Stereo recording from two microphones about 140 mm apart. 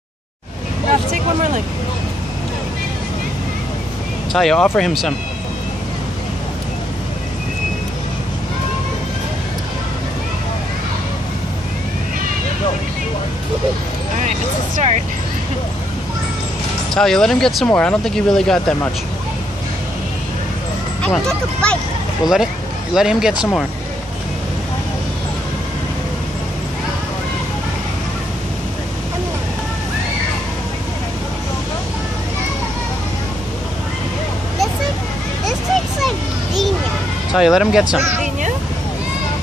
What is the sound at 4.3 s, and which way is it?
Speech, centre (ahead or behind).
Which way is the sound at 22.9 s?
5° right (ahead or behind).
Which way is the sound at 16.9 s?
5° left (ahead or behind).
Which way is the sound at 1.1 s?
65° right (ahead or behind).